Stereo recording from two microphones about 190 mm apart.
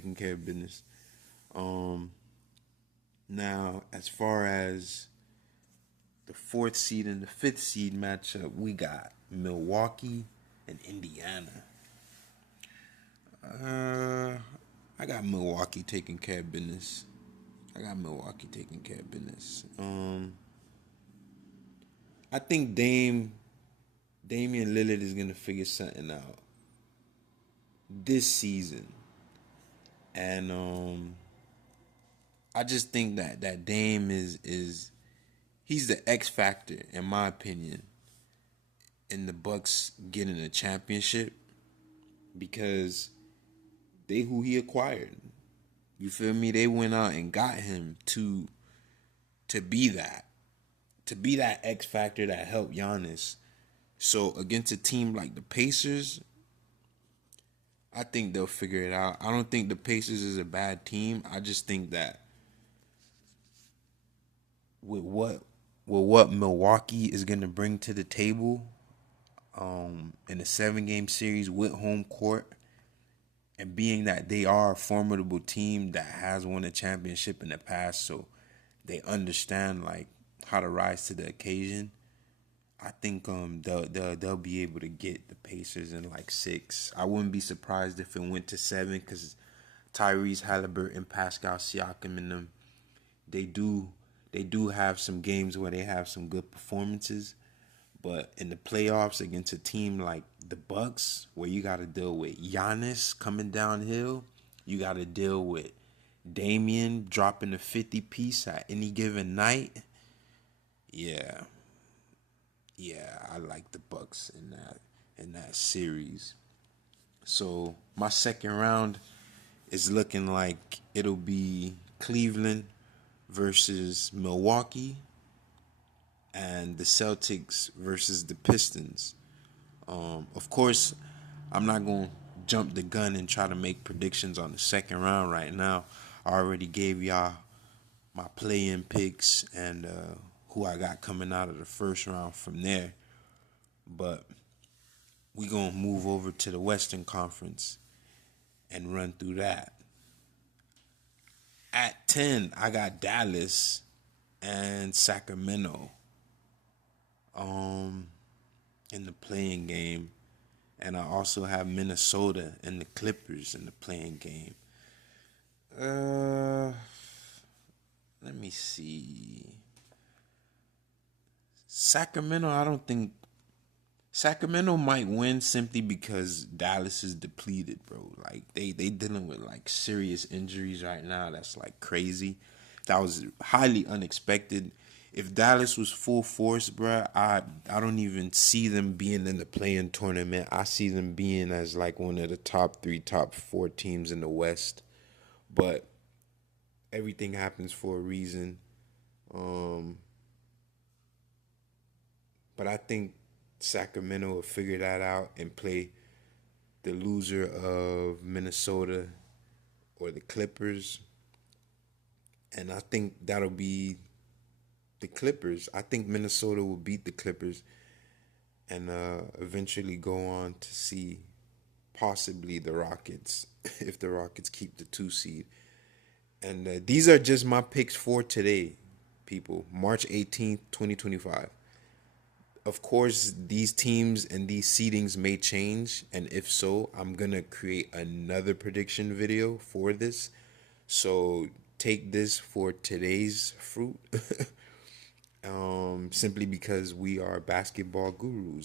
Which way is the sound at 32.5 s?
35° right (ahead or behind).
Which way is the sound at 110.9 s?
40° right (ahead or behind).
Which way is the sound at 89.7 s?
25° right (ahead or behind).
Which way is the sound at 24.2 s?
40° right (ahead or behind).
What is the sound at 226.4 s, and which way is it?
Speech, 65° right (ahead or behind).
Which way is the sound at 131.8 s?
30° right (ahead or behind).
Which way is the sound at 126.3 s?
45° right (ahead or behind).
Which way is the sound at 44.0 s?
40° right (ahead or behind).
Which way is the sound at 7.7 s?
45° right (ahead or behind).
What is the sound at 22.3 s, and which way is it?
A man's voice, 35° right (ahead or behind).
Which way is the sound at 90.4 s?
20° right (ahead or behind).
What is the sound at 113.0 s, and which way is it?
Speech, 40° right (ahead or behind).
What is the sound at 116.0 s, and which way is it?
Speech, 25° right (ahead or behind).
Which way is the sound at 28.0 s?
35° right (ahead or behind).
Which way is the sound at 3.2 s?
40° right (ahead or behind).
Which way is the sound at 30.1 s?
40° right (ahead or behind).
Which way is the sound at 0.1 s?
45° right (ahead or behind).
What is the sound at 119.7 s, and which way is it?
Speech, 45° right (ahead or behind).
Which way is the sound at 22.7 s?
40° right (ahead or behind).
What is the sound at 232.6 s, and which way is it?
Speech, 65° right (ahead or behind).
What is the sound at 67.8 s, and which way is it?
Speech, 55° right (ahead or behind).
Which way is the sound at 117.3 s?
25° right (ahead or behind).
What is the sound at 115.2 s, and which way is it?
Speech, 40° right (ahead or behind).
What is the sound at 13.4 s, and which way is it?
Speech, 50° right (ahead or behind).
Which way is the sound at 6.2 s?
45° right (ahead or behind).